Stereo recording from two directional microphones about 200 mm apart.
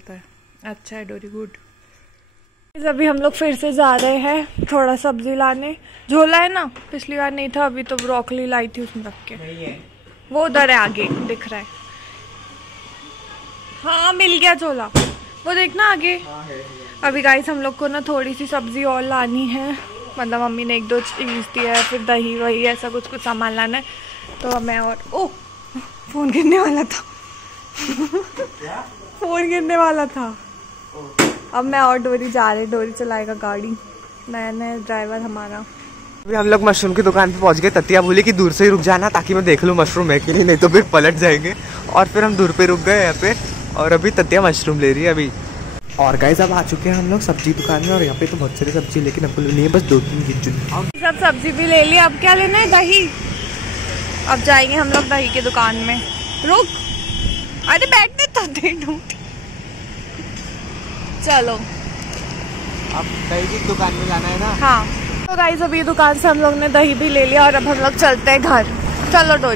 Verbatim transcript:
अच्छा है डोरी, गुड। अभी हम लोग फिर से जा रहे हैं थोड़ा सब्जी लाने। झोला है ना, पिछली बार नहीं था, अभी तो ब्रोकली लाई थी उसमें रख के। नहीं है, वो उधर है आगे दिख रहा है। हाँ मिल गया झोला, वो देखना आगे। हाँ, है, है। अभी गाइस हम लोग को ना थोड़ी सी सब्जी और लानी है, मतलब मम्मी ने एक दो चीज़ दी है, फिर दही वही ऐसा कुछ कुछ सामान लाना है। तो मैं और ओ फोन गिरने वाला था फोन गिरने वाला था। अब मैं और डोरी जा रहे, डोरी चलाएगा गाड़ी, नया नया ड्राइवर हमारा। अभी हम लोग मशरूम की दुकान पे पहुंच गए। ततिया बोली कि दूर से ही रुक जाना ताकि मैं देख लूँ मशरूम है कि नहीं, नहीं तो फिर पलट जाएंगे। और फिर हम दूर पे रुक गए यहाँ पे, और अभी ततिया मशरूम ले रही है अभी। और गाइस अब आ चुके हैं हम लोग सब्जी दुकान में, और यहाँ पे तो बहुत सारी सब्जी, लेकिन हमको लेनी है बस दो तीन गिज्जू। सब सब्जी भी ले ली, अब क्या लेना है? दही। अब जाएंगे हम लोग दही की दुकान में। रुक, अरे बैठने तो दे ढूंढ। चलो अब दही की दुकान में जाना है ना। हाँ तो गाइस अभी दुकान से हम लोग ने दही भी ले लिया, और अब हम लोग चलते हैं घर। चलो डोरी।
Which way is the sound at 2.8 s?
15° right (ahead or behind).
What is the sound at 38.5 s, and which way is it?
Speech, 5° right (ahead or behind).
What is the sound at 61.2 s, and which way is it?
Speech, 35° right (ahead or behind).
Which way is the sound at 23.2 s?
Centre (ahead or behind).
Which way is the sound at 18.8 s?
15° right (ahead or behind).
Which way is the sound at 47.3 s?
55° left (ahead or behind).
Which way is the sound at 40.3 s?
25° right (ahead or behind).